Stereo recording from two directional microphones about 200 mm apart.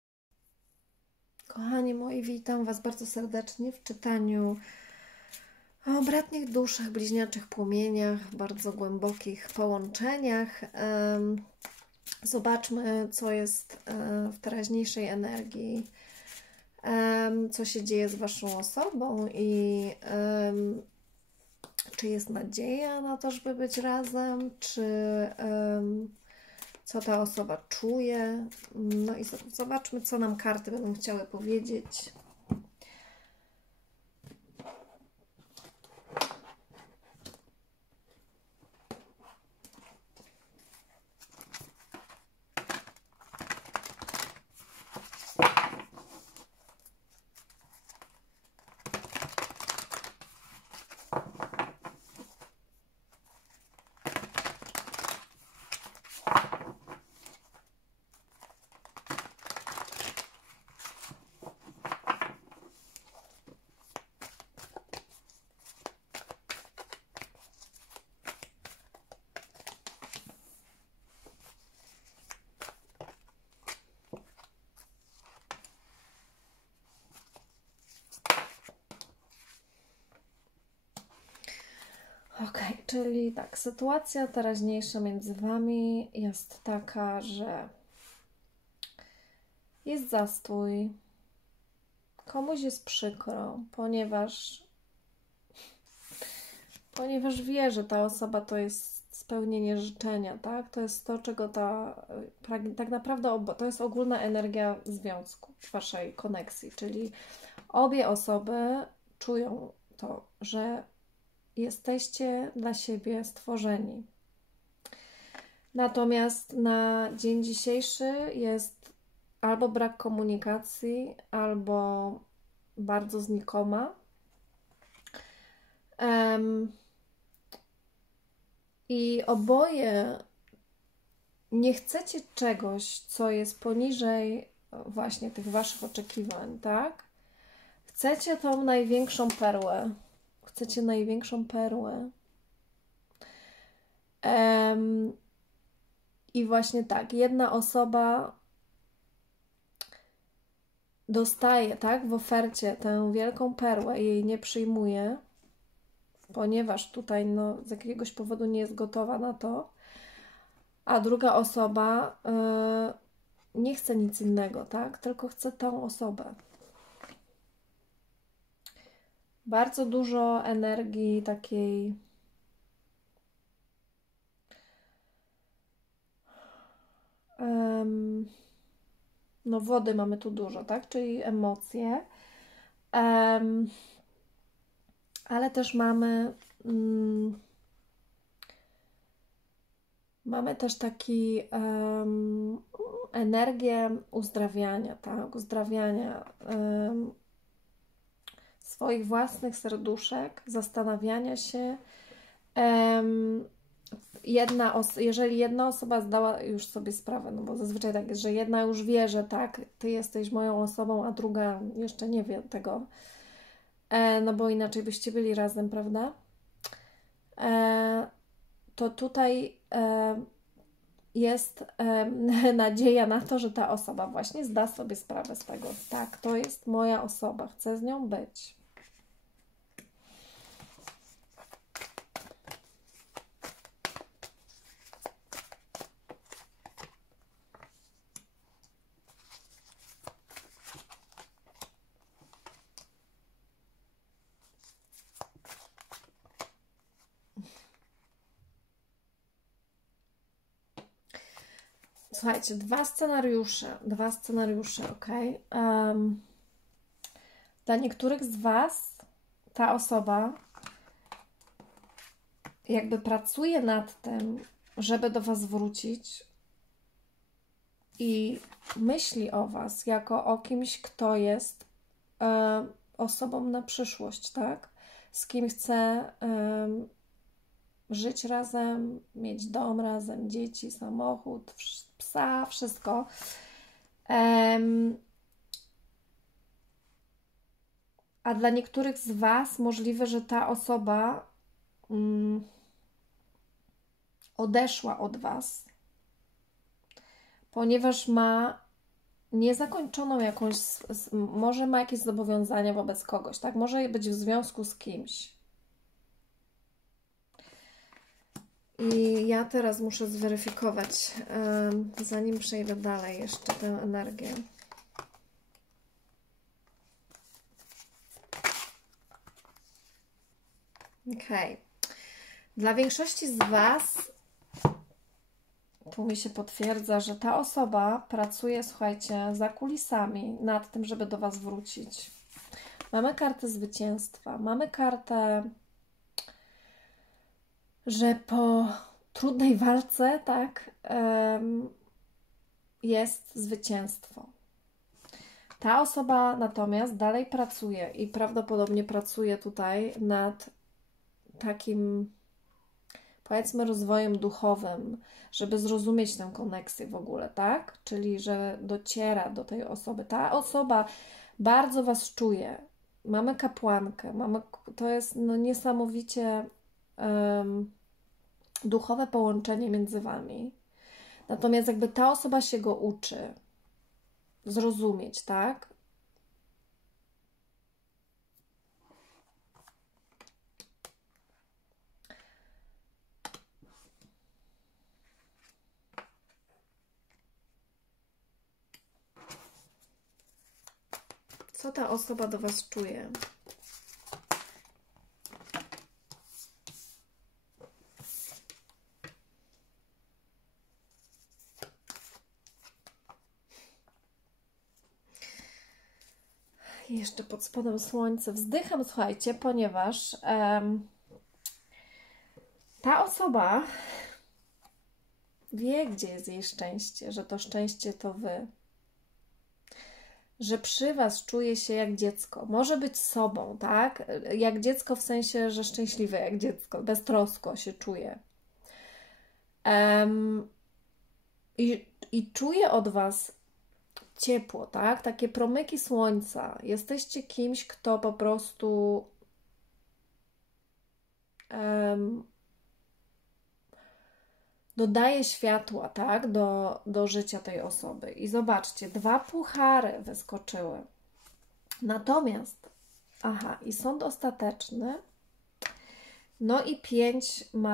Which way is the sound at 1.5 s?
40° left (ahead or behind).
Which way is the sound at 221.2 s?
30° left (ahead or behind).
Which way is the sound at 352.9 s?
35° left (ahead or behind).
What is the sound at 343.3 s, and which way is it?
Speech, 30° left (ahead or behind).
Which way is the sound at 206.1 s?
30° left (ahead or behind).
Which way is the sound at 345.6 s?
25° left (ahead or behind).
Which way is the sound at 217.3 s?
30° left (ahead or behind).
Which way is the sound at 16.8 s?
40° left (ahead or behind).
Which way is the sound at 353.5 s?
30° left (ahead or behind).